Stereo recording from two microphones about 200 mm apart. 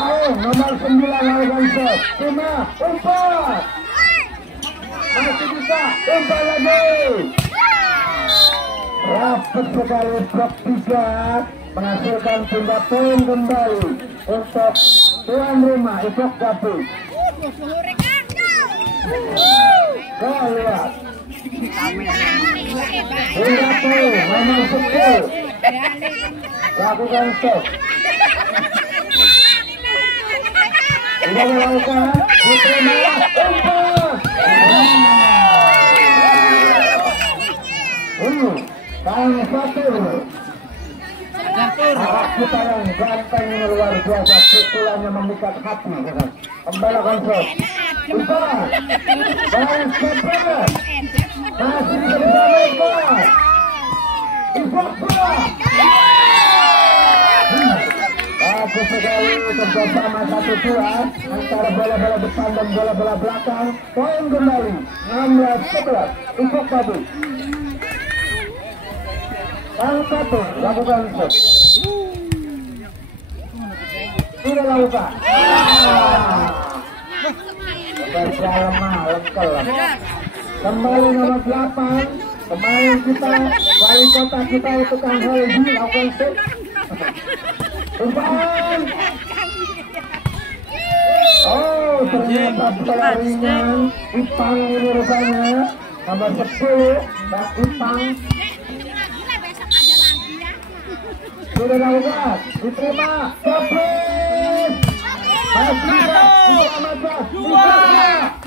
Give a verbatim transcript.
Nomor sembilan lawan lima empat. Masih bisa umpan lagi. Rapat sekali blok tiga menghasilkan tiga poin kembali untuk tuan rumah Ipok Gabus. Kau lihat tiga poin nomor sepuluh lakukan stop. Tidak melakukan diterima umpan. Uh, Kang Fatur arah putaran ganteng ini luar biasa, pukulannya memikat hati. Kembalikan shot umpan dan skipper masih bisa diselamatkan. Ipok bola bagus sekali kerjasama satu dua antara bola-bola depan dan bola-bola belakang. Poin kembali enam belas sebelas Ipok Gabus. Kang Fatur lakukan shot. Tidak lakukan. Berjalan lengkel. Kembali nomor delapan pemain kita, wali kota kita itu Kang Holji lakukan shot. Umpan. Oh, ternyata bola ringan. Ipang ini rupanya nomor sepuluh dan Ipang. Sudah lakukan, diterima, capres, masih diselamatkan,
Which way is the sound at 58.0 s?
40° right (ahead or behind).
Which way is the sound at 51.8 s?
50° right (ahead or behind).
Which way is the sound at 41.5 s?
40° right (ahead or behind).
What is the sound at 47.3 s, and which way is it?
Speech, 35° right (ahead or behind).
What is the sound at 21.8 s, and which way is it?
Children playing, 45° right (ahead or behind).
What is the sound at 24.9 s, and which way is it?
Speech, 40° right (ahead or behind).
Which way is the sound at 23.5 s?
55° right (ahead or behind).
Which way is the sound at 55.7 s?
35° right (ahead or behind).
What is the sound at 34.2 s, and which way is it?
Crowd, 50° right (ahead or behind).